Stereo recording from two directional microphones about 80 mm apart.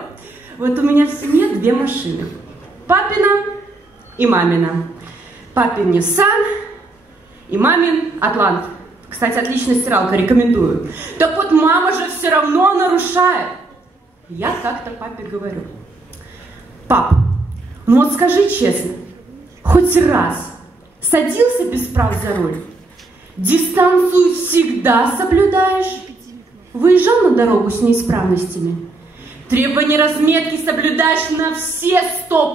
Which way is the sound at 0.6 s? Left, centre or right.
Right.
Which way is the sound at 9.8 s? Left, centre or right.
Right.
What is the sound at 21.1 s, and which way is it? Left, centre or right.
A woman's voice, right.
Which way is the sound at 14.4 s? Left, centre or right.
Right.